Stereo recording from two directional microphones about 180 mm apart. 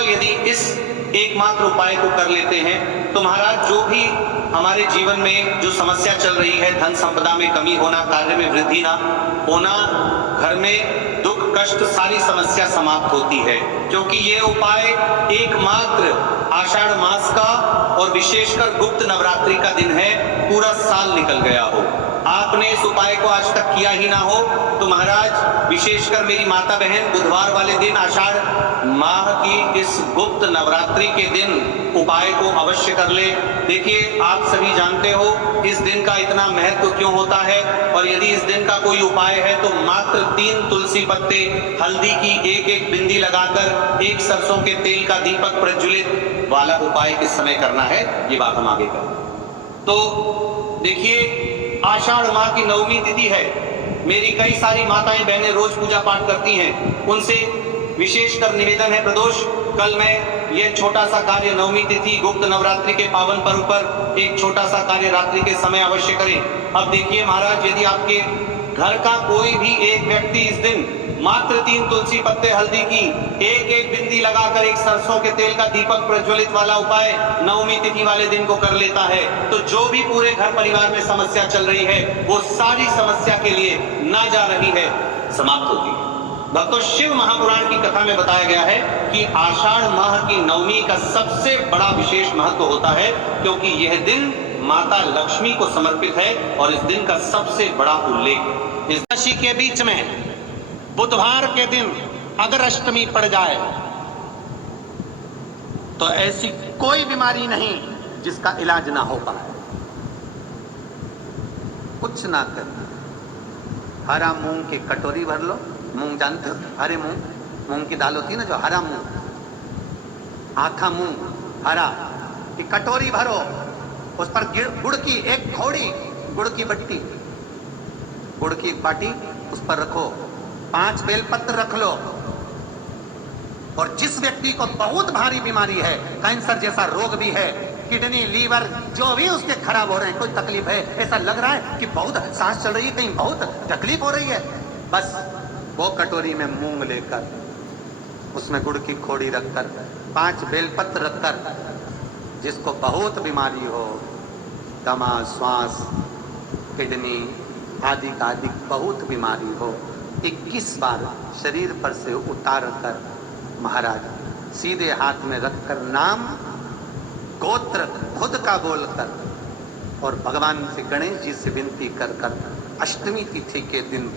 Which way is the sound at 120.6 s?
20° right (ahead or behind).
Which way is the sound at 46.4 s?
40° right (ahead or behind).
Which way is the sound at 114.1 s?
20° right (ahead or behind).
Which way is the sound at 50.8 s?
35° right (ahead or behind).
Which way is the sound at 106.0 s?
30° right (ahead or behind).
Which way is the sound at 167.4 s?
20° right (ahead or behind).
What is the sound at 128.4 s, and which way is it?
A man's voice, 20° right (ahead or behind).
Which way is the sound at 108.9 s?
15° right (ahead or behind).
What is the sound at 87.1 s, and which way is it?
A man's voice, 35° right (ahead or behind).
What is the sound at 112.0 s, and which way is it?
A man's voice, 20° right (ahead or behind).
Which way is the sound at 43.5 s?
40° right (ahead or behind).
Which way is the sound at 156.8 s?
15° right (ahead or behind).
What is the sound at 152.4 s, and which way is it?
A man's voice, 20° right (ahead or behind).